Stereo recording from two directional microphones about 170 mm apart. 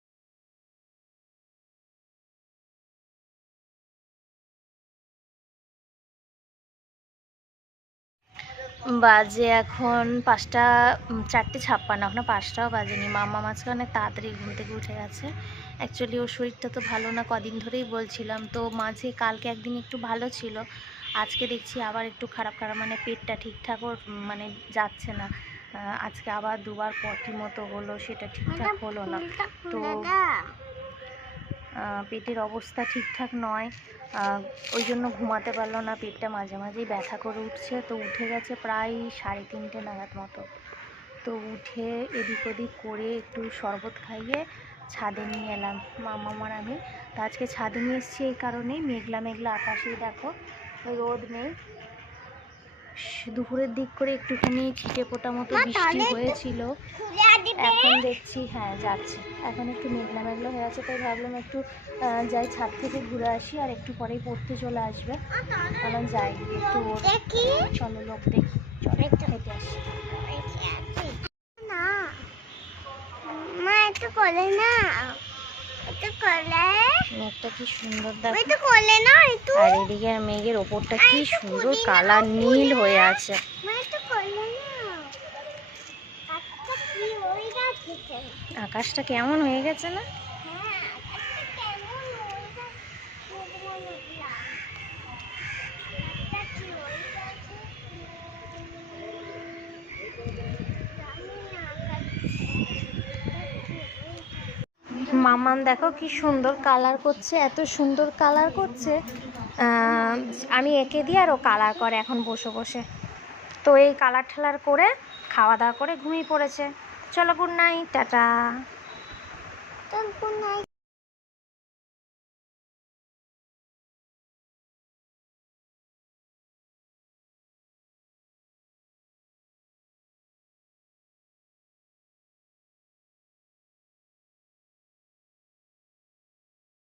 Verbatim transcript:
বাজে এখন পাঁচটা চারটে ছাপ্পান্ন, এখনও পাঁচটাও বাজেনি। মাম্মা মাঝখানে তাড়াতাড়ি ঘুম থেকে উঠে গেছে। অ্যাকচুয়ালি ওর শরীরটা তো ভালো না, কদিন ধরেই বলছিলাম। তো মাঝে কালকে একদিন একটু ভালো ছিল, আজকে দেখছি আবার একটু খারাপ খারাপ, মানে পেটটা ঠিকঠাক ওর মানে যাচ্ছে না। আজকে আবার দুবার পটি মতো হলো, সেটা ঠিকঠাক হলো না। তো পেটের অবস্থা ঠিকঠাক নয়, ওই জন্য ঘুমাতে পারলো না। পেটটা মাঝে মাঝেই ব্যথা করে উঠছে। তো উঠে গেছে প্রায় সাড়ে তিনটে নাগাদ মতো। তো উঠে এদিক ওদিক করে একটু শরবত খাইয়ে ছাদে নিয়ে এলাম মামার আমি। তো আজকে ছাদে নিয়ে এসেছি এই কারণেই, মেঘলা মেঘলা আকাশেই দেখো রোদ নেই। দুপুরের দিক করে একটুখানি ছিটে ফোটা মতো বৃষ্টি হয়েছিল, এখন দেখছি হ্যাঁ যাচ্ছে। এখন একটু মেঘলা মেঘলা হয়ে আছে, তাই ভাবলাম একটু যাই ছাদ থেকে ঘুরে আসি, আর একটু পরেই পড়তে চলে আসবে। কারণ যাই একটু চলো লোক দেখি, চলো একটু হেঁটে আসি। মেঘটা কি সুন্দর দেখো, আর এদিকে মেঘের ওপরটা কি সুন্দর কালার নীল হয়ে আছে। আকাশটা কেমন হয়ে গেছে না? মামাম দেখো কি সুন্দর কালার করছে, এত সুন্দর কালার করছে। আমি এঁকে দিই আর ও কালার করে এখন বসে বসে। তো এই কালার ঠালার করে খাওয়া দাওয়া করে ঘুমিয়ে পড়েছে। চলো good night, tata. Good night.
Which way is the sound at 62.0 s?
15° left (ahead or behind).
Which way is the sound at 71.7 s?
15° left (ahead or behind).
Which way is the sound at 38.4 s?
Centre (ahead or behind).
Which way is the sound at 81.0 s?
15° left (ahead or behind).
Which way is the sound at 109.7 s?
10° left (ahead or behind).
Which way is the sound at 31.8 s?
Centre (ahead or behind).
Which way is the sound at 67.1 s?
90° right.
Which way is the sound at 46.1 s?
20° right (ahead or behind).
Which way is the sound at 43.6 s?
10° right (ahead or behind).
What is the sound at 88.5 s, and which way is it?
Speech, 5° left (ahead or behind).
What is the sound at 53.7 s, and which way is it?
Speech, 15° left (ahead or behind).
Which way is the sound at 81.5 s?
30° left (ahead or behind).